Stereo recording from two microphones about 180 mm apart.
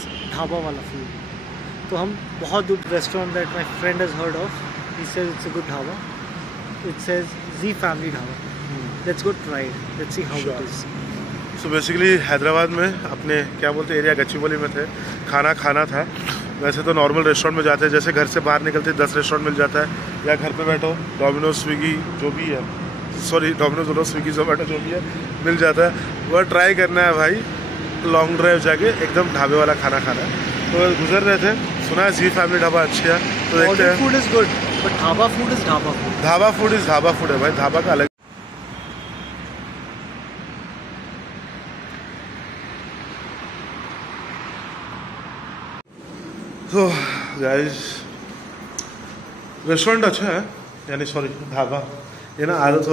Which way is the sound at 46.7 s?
Centre (ahead or behind).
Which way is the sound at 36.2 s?
Centre (ahead or behind).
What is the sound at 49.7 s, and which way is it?
A man's voice, 5° left (ahead or behind).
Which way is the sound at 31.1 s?
5° left (ahead or behind).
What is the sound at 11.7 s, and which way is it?
Speech, centre (ahead or behind).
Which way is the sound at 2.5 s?
15° left (ahead or behind).